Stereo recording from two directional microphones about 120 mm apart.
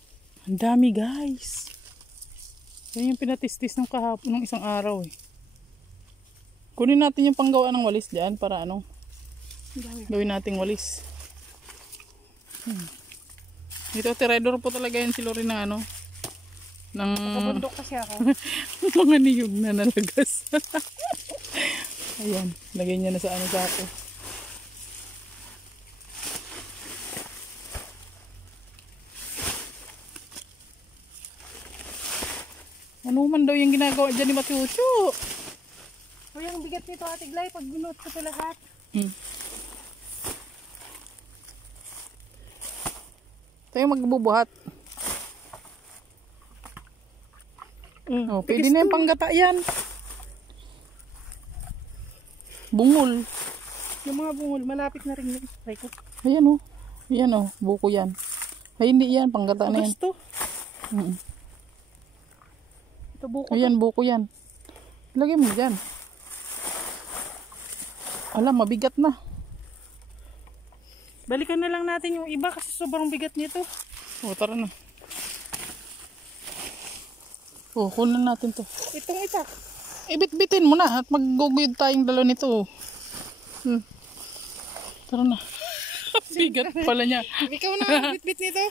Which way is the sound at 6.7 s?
20° right (ahead or behind).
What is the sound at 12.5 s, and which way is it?
Speech, 25° left (ahead or behind).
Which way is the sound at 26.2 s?
5° left (ahead or behind).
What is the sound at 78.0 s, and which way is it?
Speech, 35° right (ahead or behind).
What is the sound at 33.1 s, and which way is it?
Speech, 15° left (ahead or behind).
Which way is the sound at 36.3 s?
35° left (ahead or behind).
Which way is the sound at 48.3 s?
30° right (ahead or behind).